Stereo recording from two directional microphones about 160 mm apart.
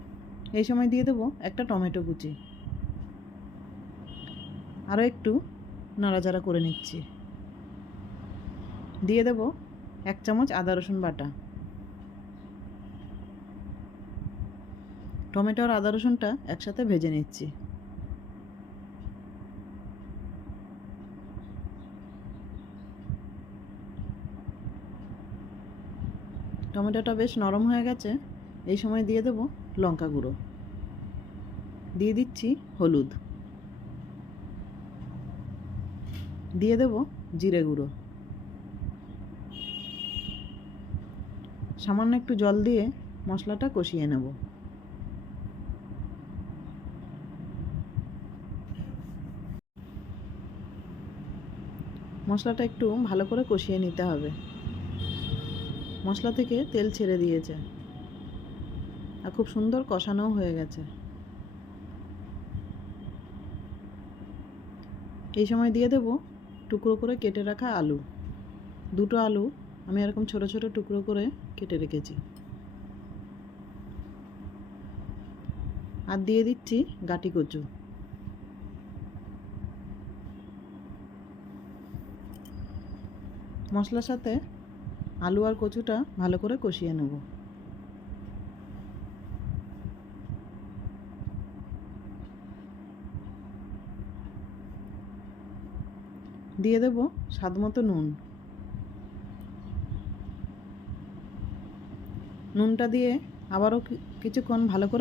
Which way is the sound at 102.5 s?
25° left (ahead or behind).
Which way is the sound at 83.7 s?
20° left (ahead or behind).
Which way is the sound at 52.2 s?
25° left (ahead or behind).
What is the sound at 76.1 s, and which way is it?
Speech, 25° left (ahead or behind).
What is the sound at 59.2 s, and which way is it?
Speech, 25° left (ahead or behind).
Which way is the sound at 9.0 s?
30° left (ahead or behind).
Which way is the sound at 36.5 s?
25° left (ahead or behind).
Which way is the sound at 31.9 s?
25° left (ahead or behind).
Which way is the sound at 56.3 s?
25° left (ahead or behind).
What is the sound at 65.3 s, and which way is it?
Speech, 25° left (ahead or behind).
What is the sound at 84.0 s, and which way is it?
Speech, 25° left (ahead or behind).